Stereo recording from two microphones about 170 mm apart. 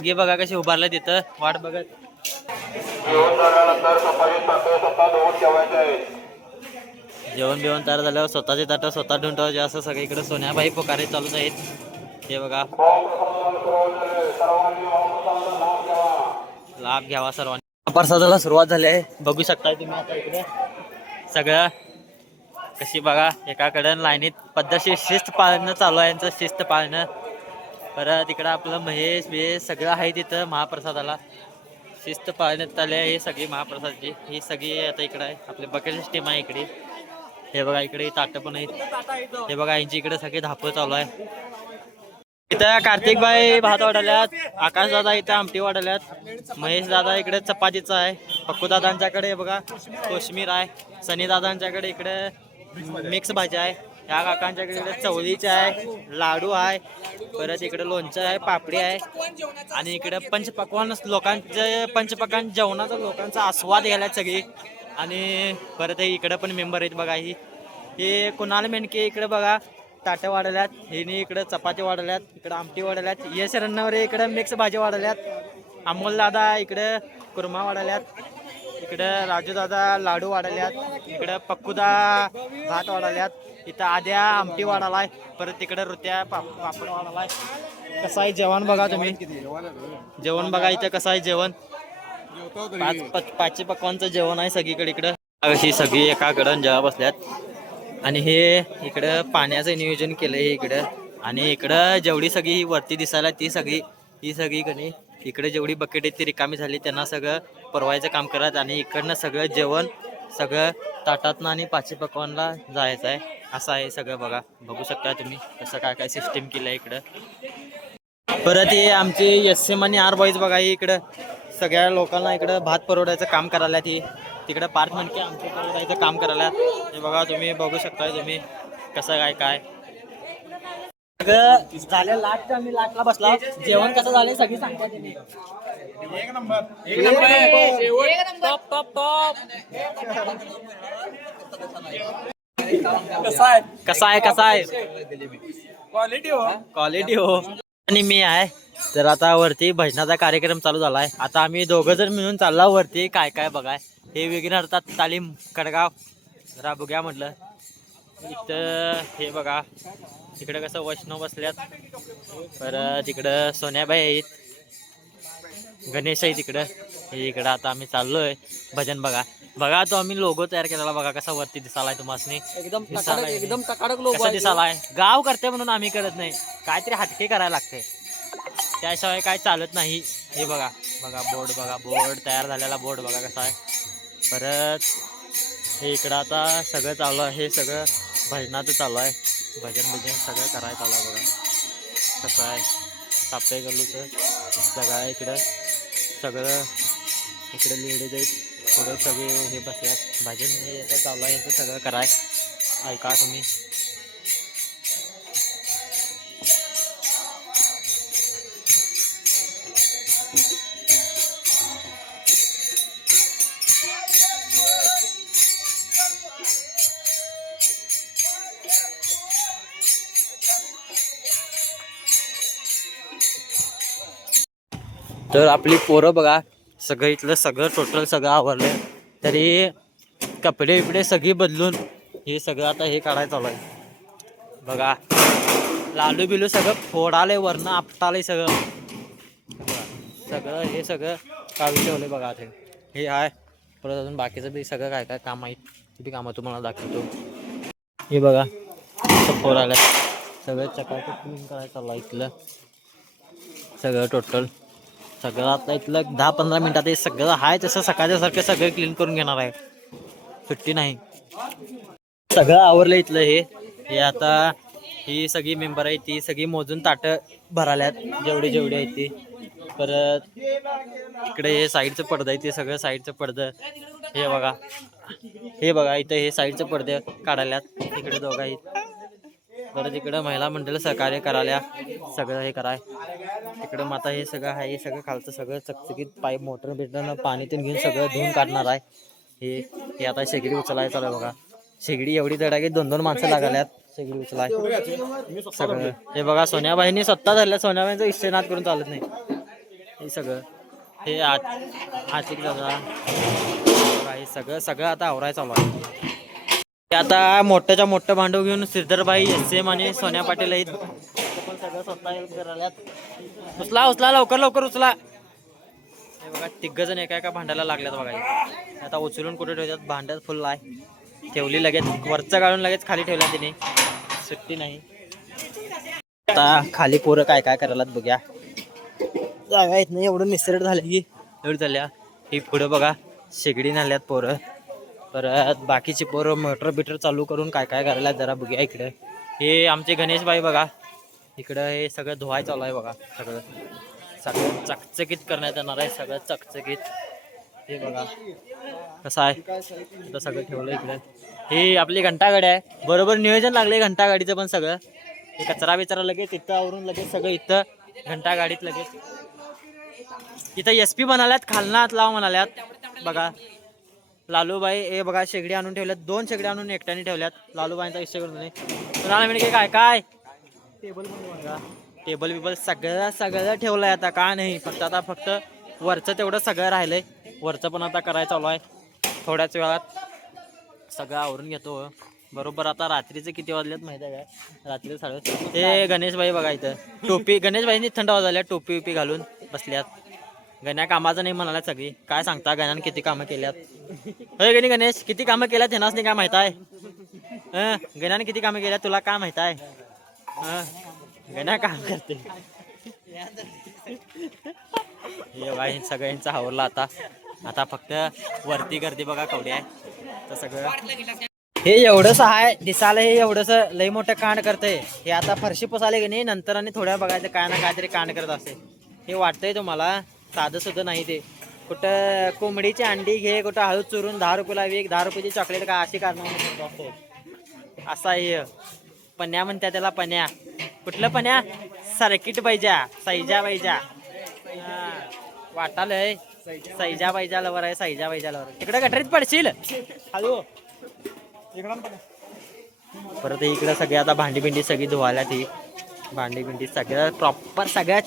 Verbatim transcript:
गे बघा कशी उभारला तिथं वाट बघत. जेवण बिवण तयार झाल्यावर स्वतःचे ताट स्वतः ठेवून ठेवायचे असं सगळीकडे सोन्याबाई पुकारे चालूच आहेत. हे बघा लाभ घ्यावा सर्वांनी. प्रसादाला सुरुवात झाली आहे बघू शकताय तुम्ही. आता इकडे सगळं कशी बघा एकाकडे लाईनीत पद्धतशीर शिस्त पाळणं चालू आहे यांचं शिस्त पाळणं. परत इकडं आपलं महेश बिहेश सगळं आहे तिथं महाप्रसादाला शिस्त पाळण्यात आले आहे. हे सगळी महाप्रसादची ही सगळी आता इकडं आहे आपले बकेट सिस्टीम आहे इकडे. हे बघा इकडे ताटं पण आहेत. हे बघा यांची इकडे सगळी धापं चालू आहे. इथं कार्तिक बाई भात वाढवल्यात, आकाश दादा इथं आमटी वाढवल्यात, महेश दादा इकडे चपातीचा आहे, पक्कू दादांच्याकडे बघा कोशमीर आहे, सनी दादांच्याकडे इकडे मिक्स भाजी आहे, ह्या काकांच्याकडे इकडे चवळीचे आहे, लाडू आहे, परत इकडे लोणचं आहे, पापडी आहे आणि इकडे पंचपक्वान लोकांचे पंचपक्वान जेवणाचा लोकांचा आस्वाद घ्यायला सगळी. आणि परत इकडे पण मेंबर आहेत बघा. ही हे कुणाल मेनके इकडे बघा ताटं वाढवल्यात, हिने इकडे चपाती वाढवल्यात, इकडे आमटी वाढवल्यात, यश रन्नावरे इकडे मिक्स भाजी वाढवल्यात, अमोल दादा इकडे कुर्मा वाढवल्यात, इकडे राजू दादा लाडू वाढवल्यात, इकडे पक्कूदा भात वाढवल्यात, इथं आद्या आमटी वाढालाय, परत तिकडे रुत्या पाप पापड वाढालाय. कसं आहे जेवण बघा तुम्ही. जेवण बघा इथं कसं आहे जेवण. पाच पाचशे पक्वांचं जेवण आहे सगळीकडे. इकडं अशी सगळी एकाकडं जेव्हा बसल्यात आणि हे इकडं पाण्याचं नियोजन केलं आहे इकडं. आणि इकडं जेवढी सगळी वरती दिसायला ती सगळी ही सगळी कणी इकडे जेवढी बकेट आहे ती रिकामी झाली त्यांना सगळं परवायचं काम करत आणि इकडनं सगळं जेवण सगळं ताटातनं आणि पाचशे पक्वानला जायचं आहे. असं आहे सगळं बघा. बघू शकता तुम्ही कसं काय काय सिस्टीम केलं आहे इकडं. परत हे आमचे एस एम आणि आर बॉईज बघा ही इकडं सगळ्या लोकांना इकडं भात परवडायचं काम करायला ती तिकडं पार्क म्हणके आमच्या परवडायचं काम करायला. हे बघा तुम्ही बघू शकता तुम्ही कसं काय काय सगळं झालं. लाट आम्ही लाटला बसला. जेवण कसं झालं सगळी सांगता तुम्ही. एक नंबर एक नंबर टॉप टॉप टॉप. कसा आहे कसा आहे कसा आहे क्वालिटी हो क्वालिटी हो. आणि मी आहे तर आता वरती भजनाचा कार्यक्रम चालू झालाय. आता आम्ही दोघं जण मिळून चालला वरती काय काय बघाय. हे विघ्नहर्ता तालीम कडगाव जरा बघूया म्हटलं. इथं हे बघा तिकडे कसं वैष्णव बसल्यात, परत तिकडं सोन्याबाई आहेत, गणेश आहे तिकडं. हे इकडं आता आम्ही चाललोय भजन बघा. बघा तो आम्ही लोगो तयार केलेला बघा कसा वरती दिसालाय तुम्हाला. एकदम एकदम टकाटक लोगो दिसालाय. गाव करते म्हणून आम्ही करत नाही, काहीतरी हटके करायला लागते त्याशिवाय काय चालत नाही. हे बघा बघा बोर्ड बघा बोर्ड तयार झालेला बोर्ड बघा कसा आहे. परत हे इकडं आता सगळं चालू आहे. हे सगळं भजनाचं चालू आहे. भजन भजन सगळं करायचं चालू आहे बघा कसं आहे. सापे गल्लूचं सगळं इकडं सगळं इकडे लेडीज आहेत पुढे सगळे हे बसल्यात. भजन हे आता चालू आहे यांचं सगळं कराय. ऐका तुम्ही. तर आपली पोरं बघा सगळं इथलं सगळं टोटल सगळं आवरलं तरी कपडे बिपडे सगळी बदलून हे सगळं आता हे काढायचं चालू आहे. बघा लालू बिलू सगळं फोडाले वरनं आपटाले सगळं सगळं हे सगळं काढून ठेवले बघा. ते हे आहे परत अजून बाकीचं बी सगळं काय काय काम आहेत ते बी कामं तुम्हाला दाखवतो. हे बघा फोड आलं सगळं चकाचं क्लीन करायचं चाललं इथलं सगळं टोटल सगळं. आता इथलं दहा पंधरा मिनटात हे सगळं आहे तसं सकाळच्यासारखं सगळं क्लीन करून घेणार आहे, सुट्टी नाही. सगळं आवरलं इथलं. हे हे आता ही सगळी मेंबर आहे ती सगळी मोजून ताटं भराल्यात जेवढे जेवढे आहेत ती. परत इकडे हे साईडचं पडदं आहे ते सगळं साईडचं पडदं हे बघा हे बघा इथं हे साईडचं पडदे काढाल्यात इकडे दोघं आहेत. परत इकडं महिला मंडळ सहकार्य करायला सगळं हे कराय तिकडं मग आता हे सगळं आहे हे सगळं खालचं सगळं चकचकीत पाईप मोटर बिटरनं पाणी ते घेऊन सगळं धुवून काढणार आहे. हे हे आता शेगडी उचलायचं चालू आहे बघा. शेगडी एवढी जड आहे की दोन दोन माणसं लागल्यात शेगडी उचलाय सगळं. हे बघा सोन्याबाईंनी स्वतः धरल्या, सोन्याबाईंचा इष्टनाद करून चालत नाही. हे सगळं हे आत आतिक दादा हे सगळं सगळं आता आवरायचं चालू आहे. आता मोठ्याच्या मोठं भांडव घेऊन श्रीधरबाई एस एम आणि सोन्या पाटील आहेत पण सगळं स्वतः हेल्प करायल्यात. उचला उचला लवकर लवकर उचला. हे बघा तिघ जण एका एका भांड्याला लागल्यात बघा. आता उचलून कुठे ठेवतात भांड्यात फुल आहे ठेवली लगेच वरचं काढून लगेच खाली ठेवल्या तिने सुट्टी नाही. आता खाली पोरं काय काय करायलात बघ्या. जागा येत नाही एवढं निसरट झालं की एवढं झाल्या. ही पुढं बघा शेगडी नाल्यात पोरं. परत बाकीची पोरं मोटर बिटर चालू करून काय काय करायला जरा बघूया. इकडे हे आमचे गणेशबाई बघा इकडं हे सगळं धुवाय चालू आहे बघा. सगळं सगळं चकचकीत करण्यात येणार आहे सगळं चकचकीत. हे बघा कसं आहे आता सगळं ठेवलं इकडे. हे आपली घंटागाडी आहे बरोबर नियोजन लागले घंटागाडीचं पण सगळं. हे कचरा बिचरा लगेच इथं आवरून लगेच सगळं इथं घंटागाडीत लगेच. इथं एस पी म्हणाल्यात खालनात लाव म्हणाल्यात बघा. लालूबाई हे बघा शेगडी आणून ठेवल्यात दोन शेगडी आणून एकट्याने ठेवल्यात. लालूबाईंचा इष्ट करून नाही कुणाला म्हणजे काय काय टेबल बघा टेबल बिबल सगळं सगळं ठेवलंय आता का नाही. फक्त आता फक्त वरचं तेवढं सगळं राहिलंय. वरचं पण आता करायचं चालू आहे थोड्याच वेळात सगळं आवरून घेतो. बरोबर आता रात्रीचे किती वाजलेत माहिती आहे काय रात्री साडे. हे गणेशबाई बघा इथं टोपी गणेशबाईंनी थंड वाजल्या टोपी विपी घालून बसल्यात. गण्या कामाचं नाही म्हणाल्यात सगळी. काय सांगता गण्यानं किती कामं केल्यात. होय गणी गणेश किती कामं केल्यात ह्यानाच नाही काय माहित आहे. हं गण्याने किती कामं केल्यात तुला काय माहित आहे. हं गण्या काम करते. हे बघा सगळ्यांचा आवरला आता. आता फक्त वरती गर्दी बघा कवडी आहे तर सगळं हे एवढंच आहे दिसायला. हे एवढंच लई मोठं कांड करतंय. हे आता फरशी पुसाले की नाही नंतर आणि थोड्या बघायचं काय ना काहीतरी कांड करत असते. हे वाटतंय तुम्हाला साधं सुद्धा नाही. ते कुठं कोंबडीची अंडी घे कुठं हळूद चुरून दहा रुपयाला एक दहा रुपयाची चॉकलेट का अशी कारणं असते. असा हे पन्या म्हणत्या त्याला पन्या. कुठलं पन्या सर्किट पाहिजे सैजा पाहिजा वाटालय सैजा पाहिजा लवर आहे सैजा पाहिजा लवर. तिकडे गटरीत पडशील हॅलो. परत इकडे सगळी आता भांडी बिंडी सगळी धुवायला ती भांडी बिंडी सगळ्या प्रॉपर सगळ्या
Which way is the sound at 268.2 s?
35° left (ahead or behind).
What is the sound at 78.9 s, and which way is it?
A man's voice, 10° left (ahead or behind).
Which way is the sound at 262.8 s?
15° left (ahead or behind).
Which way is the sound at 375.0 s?
5° left (ahead or behind).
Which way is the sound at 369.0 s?
10° left (ahead or behind).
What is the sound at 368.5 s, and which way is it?
Speech, 65° left (ahead or behind).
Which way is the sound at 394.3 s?
10° left (ahead or behind).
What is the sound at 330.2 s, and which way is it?
A man's voice, 25° left (ahead or behind).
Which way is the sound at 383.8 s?
30° left (ahead or behind).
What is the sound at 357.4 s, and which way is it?
Speech, 20° left (ahead or behind).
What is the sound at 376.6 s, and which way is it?
Speech, 20° left (ahead or behind).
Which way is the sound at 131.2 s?
20° right (ahead or behind).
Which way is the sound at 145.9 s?
5° right (ahead or behind).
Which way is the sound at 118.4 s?
20° left (ahead or behind).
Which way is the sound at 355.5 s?
15° left (ahead or behind).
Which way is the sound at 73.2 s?
10° left (ahead or behind).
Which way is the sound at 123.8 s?
30° left (ahead or behind).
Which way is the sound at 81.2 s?
5° left (ahead or behind).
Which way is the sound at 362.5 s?
75° left (ahead or behind).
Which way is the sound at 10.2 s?
15° right (ahead or behind).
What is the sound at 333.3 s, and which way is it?
Speech, 20° left (ahead or behind).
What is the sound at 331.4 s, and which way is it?
A man's voice, 5° left (ahead or behind).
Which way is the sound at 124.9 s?
35° left (ahead or behind).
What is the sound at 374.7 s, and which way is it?
Speech, 20° left (ahead or behind).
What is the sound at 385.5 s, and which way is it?
Speech, 15° left (ahead or behind).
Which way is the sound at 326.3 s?
20° left (ahead or behind).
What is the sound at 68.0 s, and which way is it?
A man's voice, 15° left (ahead or behind).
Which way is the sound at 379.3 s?
15° left (ahead or behind).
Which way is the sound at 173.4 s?
25° left (ahead or behind).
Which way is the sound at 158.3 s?
5° left (ahead or behind).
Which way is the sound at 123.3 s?
10° left (ahead or behind).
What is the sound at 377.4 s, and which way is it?
Speech, 30° left (ahead or behind).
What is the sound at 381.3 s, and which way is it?
Speech, 25° left (ahead or behind).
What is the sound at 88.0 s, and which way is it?
Speech, 45° left (ahead or behind).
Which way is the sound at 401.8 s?
25° left (ahead or behind).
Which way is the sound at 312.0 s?
5° left (ahead or behind).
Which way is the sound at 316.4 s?
5° left (ahead or behind).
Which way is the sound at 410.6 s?
70° left (ahead or behind).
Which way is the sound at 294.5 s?
25° left (ahead or behind).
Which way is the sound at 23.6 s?
10° left (ahead or behind).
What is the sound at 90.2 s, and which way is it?
A man's voice, 5° left (ahead or behind).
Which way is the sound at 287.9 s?
70° left (ahead or behind).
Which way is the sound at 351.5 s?
10° left (ahead or behind).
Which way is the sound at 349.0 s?
10° left (ahead or behind).